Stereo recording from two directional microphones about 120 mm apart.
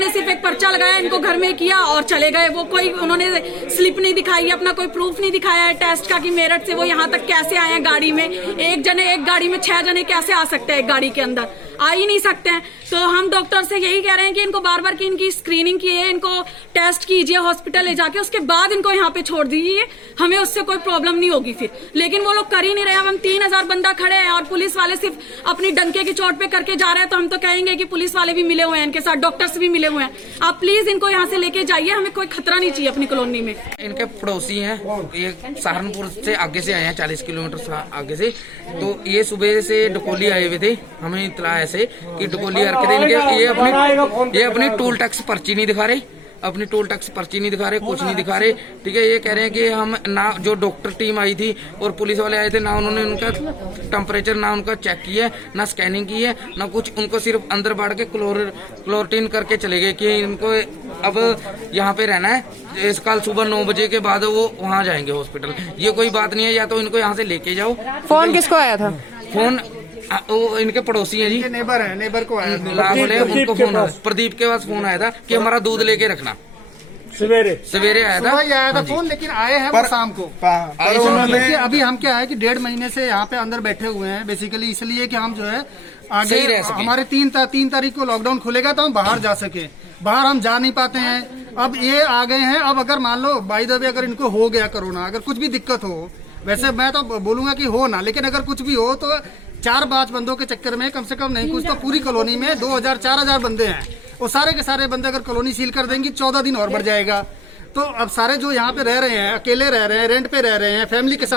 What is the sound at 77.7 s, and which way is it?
Speech, 40° right (ahead or behind).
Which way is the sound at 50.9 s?
40° right (ahead or behind).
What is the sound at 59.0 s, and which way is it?
A man's voice, 40° right (ahead or behind).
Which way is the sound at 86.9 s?
50° right (ahead or behind).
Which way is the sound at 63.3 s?
35° right (ahead or behind).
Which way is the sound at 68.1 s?
20° right (ahead or behind).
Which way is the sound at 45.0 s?
25° right (ahead or behind).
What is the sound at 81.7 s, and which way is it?
Speech, 45° right (ahead or behind).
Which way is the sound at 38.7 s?
40° right (ahead or behind).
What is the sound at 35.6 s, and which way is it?
A woman's voice, 20° right (ahead or behind).